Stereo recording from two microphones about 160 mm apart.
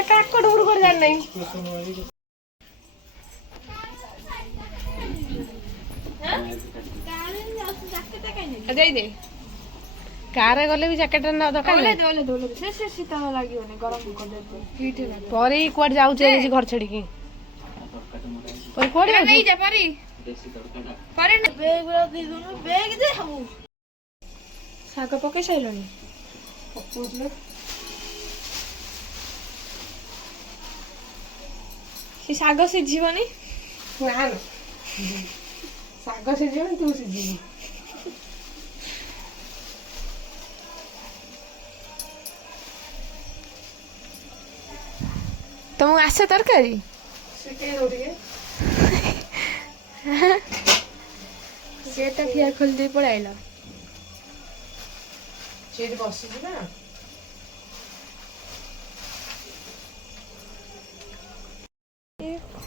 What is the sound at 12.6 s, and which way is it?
A woman's voice, 10° right (ahead or behind).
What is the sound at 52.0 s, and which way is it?
Speech, 80° right.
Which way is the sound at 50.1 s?
80° right.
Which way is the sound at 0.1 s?
50° left (ahead or behind).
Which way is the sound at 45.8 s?
85° right.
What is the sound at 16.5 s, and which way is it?
Speech, centre (ahead or behind).